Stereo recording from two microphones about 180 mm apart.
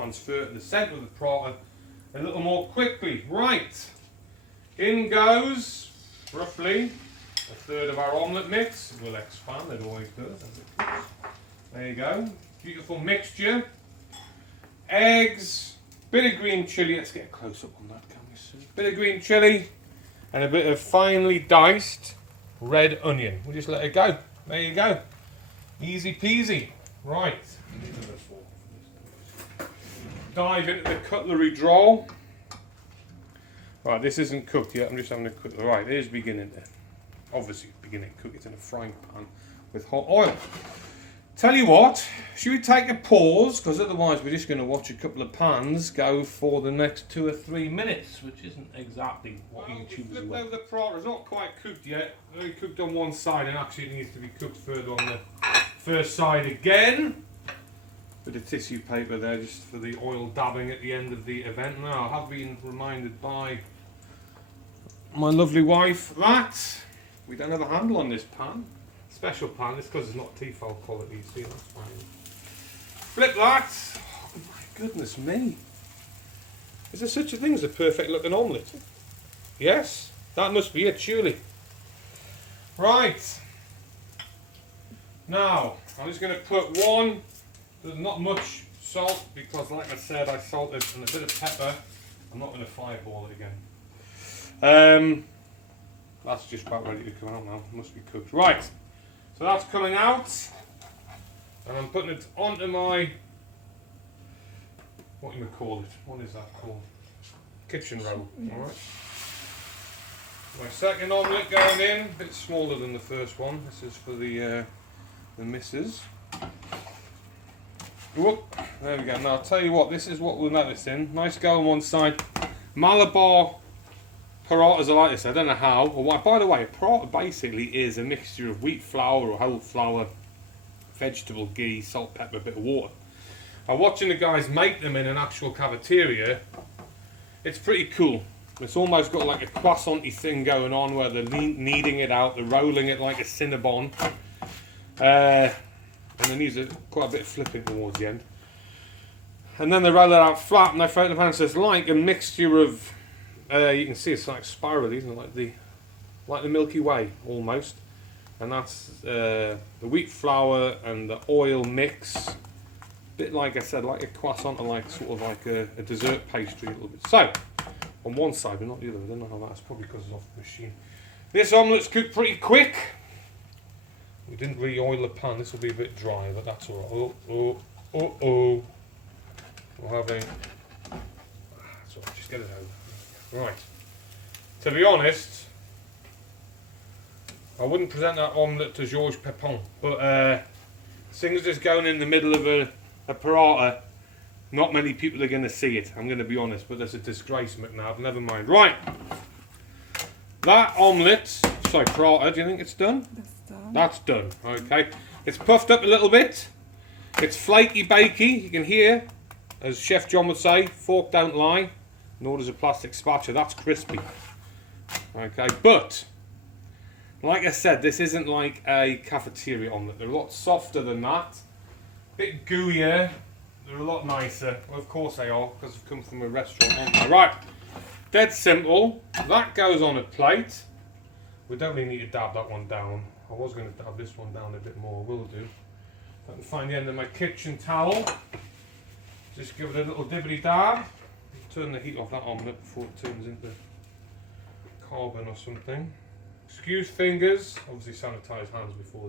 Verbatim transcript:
transfer to the centre of the protter a little more quickly. Right, in goes roughly a third of our omelette mix. It will expand, it always does. As it does. There you go, beautiful mixture. Eggs, bit of green chilli. Let's get a close up on that, can we see? Bit of green chilli and a bit of finely diced red onion. We'll just let it go. There you go. Easy peasy. Right. Dive into the cutlery drawer. Right, this isn't cooked yet. I'm just having a quick. Right, it is beginning to. Obviously, beginning to cook. It's in a frying pan with hot oil. Tell you what, should we take a pause? Because otherwise, we're just going to watch a couple of pans go for the next two or three minutes, which isn't exactly what well, YouTube is about. Over the protter. It's not quite cooked yet. Only cooked on one side, and actually it needs to be cooked further on the first side again. Bit of tissue paper there, just for the oil dabbing at the end of the event. Now, I have been reminded by my lovely wife that we don't have a handle on this pan. Special pan, it's because it's not Tefal quality, you see, that's fine. Flip that. Oh my goodness me. Is there such a thing as a perfect looking omelette? Yes, that must be it, surely. Right. Now, I'm just going to put one, there's not much salt, because like I said, I salted, and a bit of pepper. I'm not going to fireball it again. Um, that's just about ready to come out now, it must be cooked. Right. So that's coming out, and I'm putting it onto my, what do you call it? What is that called? Kitchen roll. Yes. All right. My second omelette going in, a bit smaller than the first one. This is for the uh, the missus. Whoop, there we go. Now I'll tell you what, this is what we'll let this in. Nice go on one side. Malabar paratas are like this. I don't know how or why. By the way, a paratha basically is a mixture of wheat flour or whole flour, vegetable ghee, salt, pepper, a bit of water. I'm watching the guys make them in an actual cafeteria. It's pretty cool. It's almost got like a croissant-y thing going on where they're kneading it out, they're rolling it like a Cinnabon. Uh, and then these are quite a bit of flipping towards the end. And then they roll it out flat and they float the pan. So it's like a mixture of Uh, you can see it's like spirally, isn't it? Like the, like the Milky Way, almost. And that's uh, the wheat flour and the oil mix. A bit like I said, like a croissant or like sort of like a, a dessert pastry a little bit. So, on one side, but not the other. I don't know how that's probably because it's off the machine. This omelette's cooked pretty quick. We didn't really oil the pan. This will be a bit dry, but that's alright. Oh, oh, oh, oh. We're having... That's alright, just get it over. Right, to be honest, I wouldn't present that omelette to Georges Pepin, but uh, seeing as it's going in the middle of a, a paratha, not many people are going to see it, I'm going to be honest, but there's a disgrace McNab, never mind. Right, that omelette, sorry, paratha, do you think it's done? That's done. That's done, okay. It's puffed up a little bit, it's flaky bakey, you can hear, as Chef John would say, fork don't lie. Nor does a plastic spatula, that's crispy. Okay, but like I said, this isn't like a cafeteria omelette. They're a lot softer than that, a bit gooier. They're a lot nicer. Well, of course they are, because they've come from a restaurant, aren't they? Right, dead simple. That goes on a plate. We don't really need to dab that one down. I was going to dab this one down a bit more. Will do. I can find the end of my kitchen towel. Just give it a little dibbity dab. Turn the heat off that omelette before it turns into carbon or something. Excuse fingers, obviously sanitize hands before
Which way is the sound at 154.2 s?
35° left (ahead or behind).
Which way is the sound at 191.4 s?
90° left.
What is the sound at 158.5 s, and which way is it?
Speech, 35° left (ahead or behind).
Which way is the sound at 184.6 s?
90° left.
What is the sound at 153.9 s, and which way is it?
Speech, 50° left (ahead or behind).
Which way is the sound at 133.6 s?
70° left (ahead or behind).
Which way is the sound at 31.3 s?
65° left (ahead or behind).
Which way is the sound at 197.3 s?
90° left.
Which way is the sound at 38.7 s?
60° left (ahead or behind).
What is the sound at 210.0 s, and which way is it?
Speech, 45° left (ahead or behind).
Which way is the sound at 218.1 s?
55° left (ahead or behind).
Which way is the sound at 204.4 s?
90° left.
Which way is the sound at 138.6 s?
45° left (ahead or behind).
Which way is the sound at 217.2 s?
90° left.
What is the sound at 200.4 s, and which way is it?
Speech, 90° left.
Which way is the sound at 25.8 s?
50° left (ahead or behind).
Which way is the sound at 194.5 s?
65° left (ahead or behind).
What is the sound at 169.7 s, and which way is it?
Speech, 75° left (ahead or behind).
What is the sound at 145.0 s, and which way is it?
Speech, 60° left (ahead or behind).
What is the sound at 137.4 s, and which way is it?
Speech, 70° left (ahead or behind).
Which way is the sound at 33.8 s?
60° left (ahead or behind).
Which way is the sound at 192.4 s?
40° left (ahead or behind).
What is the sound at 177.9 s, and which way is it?
Speech, 75° left (ahead or behind).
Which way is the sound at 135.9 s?
85° left.